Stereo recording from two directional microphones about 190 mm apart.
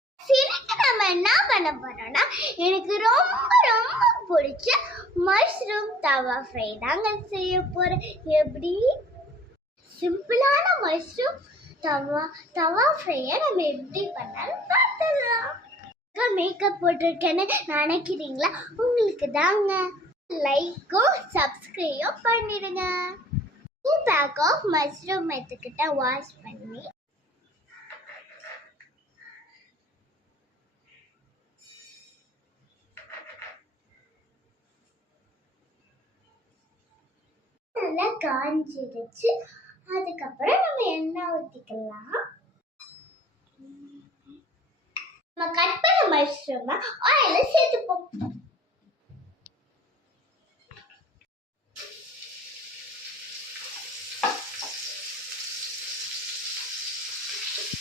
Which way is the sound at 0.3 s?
Centre (ahead or behind).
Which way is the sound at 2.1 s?
5° right (ahead or behind).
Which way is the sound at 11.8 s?
20° right (ahead or behind).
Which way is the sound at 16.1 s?
5° right (ahead or behind).